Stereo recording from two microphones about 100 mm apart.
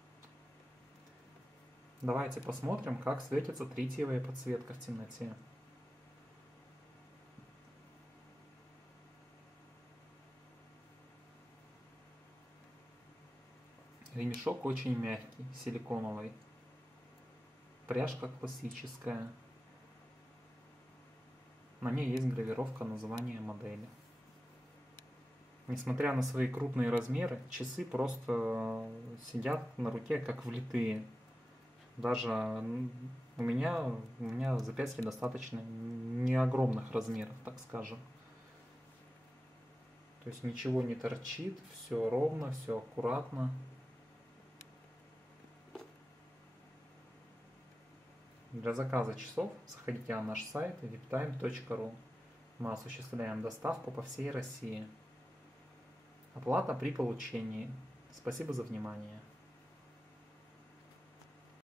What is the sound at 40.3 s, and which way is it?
Speech, 10° right (ahead or behind).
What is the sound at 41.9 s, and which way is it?
Speech, 15° right (ahead or behind).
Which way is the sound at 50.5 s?
20° right (ahead or behind).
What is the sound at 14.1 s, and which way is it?
Speech, 15° right (ahead or behind).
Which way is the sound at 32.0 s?
5° right (ahead or behind).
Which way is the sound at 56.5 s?
5° right (ahead or behind).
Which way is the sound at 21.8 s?
15° right (ahead or behind).